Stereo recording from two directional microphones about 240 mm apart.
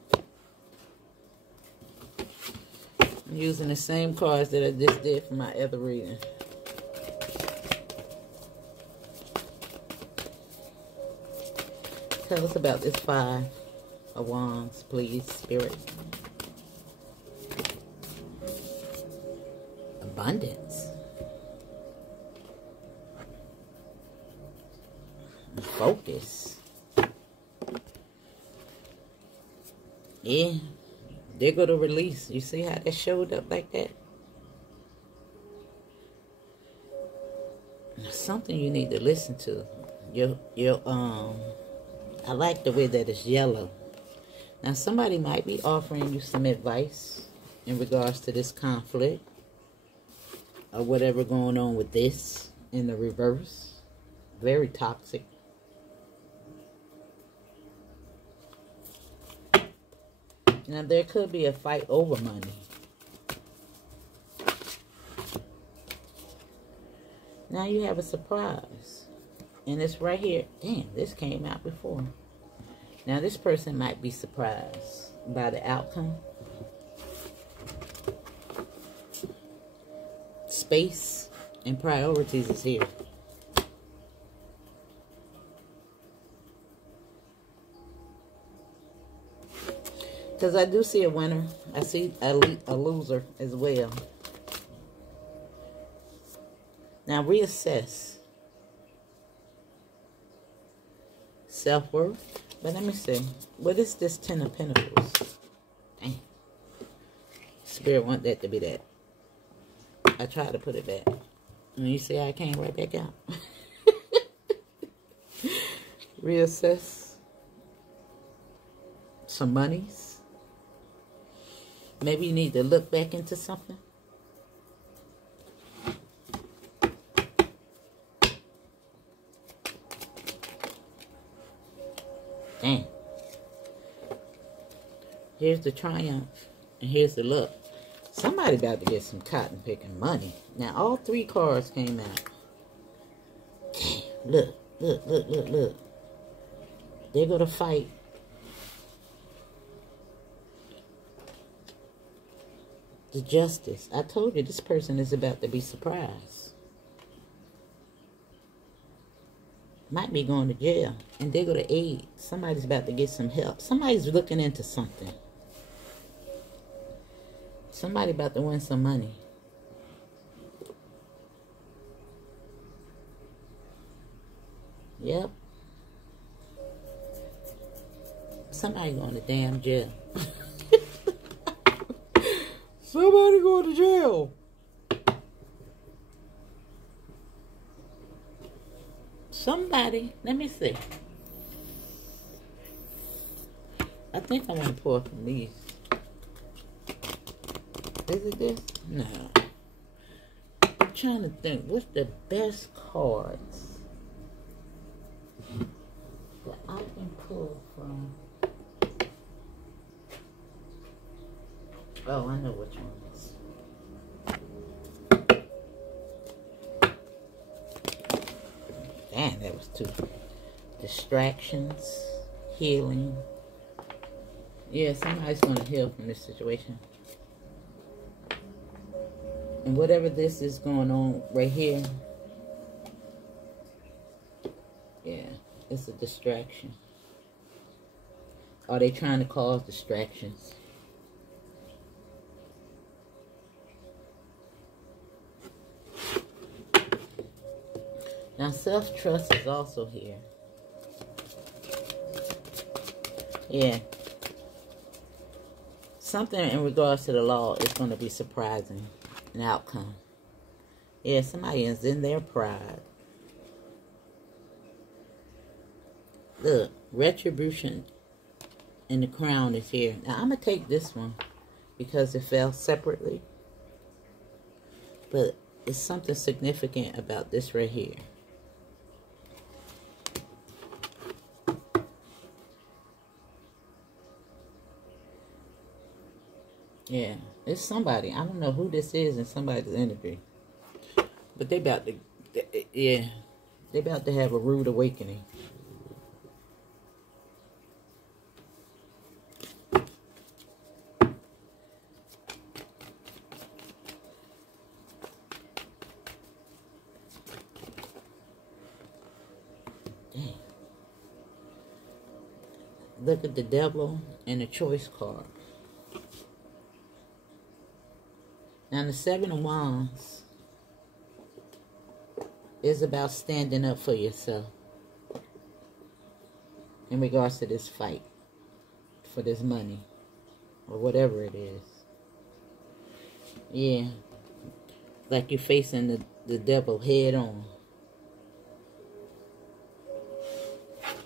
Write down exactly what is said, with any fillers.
I'm using the same cards that I just did for my other reading. Tell us about this Five of Wands, please, Spirit. Abundance. Focus. Yeah. There go the release. You see how that showed up like that? Something you need to listen to. Your, your, um... I like the way that it's yellow. Now, somebody might be offering you some advice in regards to this conflict or whatever going on with this in the reverse. Very toxic. Now, there could be a fight over money. Now, you have a surprise. And it's right here. Damn, this came out before. Now, this person might be surprised by the outcome. Space and priorities is here. Because I do see a winner. I see a, a loser as well. Now, reassess. Self-worth. But let me see. What is this Ten of Pentacles? Dang. Spirit want that to be that. I tried to put it back. And you see how I came right back out. Reassess. Some monies. Maybe you need to look back into something. Damn. Here's the triumph. And here's the luck. Somebody about to get some cotton picking money. Now, all three cards came out. Damn. Look, look, look, look, look. They're going to fight. The justice. I told you this person is about to be surprised. Might be going to jail. And they go to aid. Somebody's about to get some help. Somebody's looking into something. Somebody about to win some money. Yep. Somebody going to damn jail. Somebody going to jail. Somebody. Let me see. I think I want to pour from these. Is it this? No. I'm trying to think. What's the best cards that I can pull from? Oh, I know which ones. Damn, that was two. Distractions, healing. Yeah, somebody's going to heal from this situation. And whatever this is going on right here, yeah, it's a distraction. Are they trying to cause distractions? Now, self-trust is also here. Yeah. Something in regards to the law is going to be surprising. An outcome. Yeah, somebody is in their pride. Look, retribution and the crown is here. Now, I'm going to take this one because it fell separately. But it's something significant about this right here. Yeah, it's somebody. I don't know who this is in somebody's energy. But they about to, they, yeah, they about to have a rude awakening. Dang. Look at the devil and the choice card. Now, the Seven of Wands is about standing up for yourself in regards to this fight for this money or whatever it is. Yeah, like you're facing the, the devil head on.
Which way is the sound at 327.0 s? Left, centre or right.
Centre.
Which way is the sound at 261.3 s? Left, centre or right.
Centre.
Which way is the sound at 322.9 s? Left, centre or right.
Centre.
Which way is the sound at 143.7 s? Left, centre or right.
Centre.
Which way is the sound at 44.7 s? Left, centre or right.
Centre.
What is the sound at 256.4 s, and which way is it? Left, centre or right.
Speech, centre.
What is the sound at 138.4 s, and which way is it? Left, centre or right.
Speech, centre.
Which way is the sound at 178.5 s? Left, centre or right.
Centre.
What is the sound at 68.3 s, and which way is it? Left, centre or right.
Speech, centre.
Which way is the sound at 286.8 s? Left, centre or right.
Centre.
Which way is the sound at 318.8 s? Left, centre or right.
Centre.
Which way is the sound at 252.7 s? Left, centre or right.
Centre.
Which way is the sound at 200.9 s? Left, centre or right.
Left.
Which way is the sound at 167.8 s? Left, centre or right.
Centre.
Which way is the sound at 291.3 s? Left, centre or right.
Left.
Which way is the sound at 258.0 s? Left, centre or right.
Centre.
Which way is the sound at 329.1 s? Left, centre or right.
Centre.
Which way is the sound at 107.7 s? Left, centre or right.
Left.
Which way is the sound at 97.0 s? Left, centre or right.
Centre.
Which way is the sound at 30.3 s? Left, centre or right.
Left.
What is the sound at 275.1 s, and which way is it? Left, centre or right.
Speech, centre.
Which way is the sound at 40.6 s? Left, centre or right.
Centre.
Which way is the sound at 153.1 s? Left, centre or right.
Centre.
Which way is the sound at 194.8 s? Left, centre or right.
Centre.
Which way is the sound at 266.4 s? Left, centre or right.
Centre.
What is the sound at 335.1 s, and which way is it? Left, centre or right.
Speech, left.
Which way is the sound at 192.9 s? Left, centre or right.
Centre.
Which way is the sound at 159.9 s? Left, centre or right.
Centre.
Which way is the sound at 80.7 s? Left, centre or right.
Centre.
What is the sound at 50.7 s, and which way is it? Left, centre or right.
Speech, left.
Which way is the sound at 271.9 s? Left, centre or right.
Centre.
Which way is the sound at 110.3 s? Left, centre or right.
Centre.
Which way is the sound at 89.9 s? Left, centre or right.
Centre.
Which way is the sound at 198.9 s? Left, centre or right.
Left.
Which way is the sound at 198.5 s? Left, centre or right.
Centre.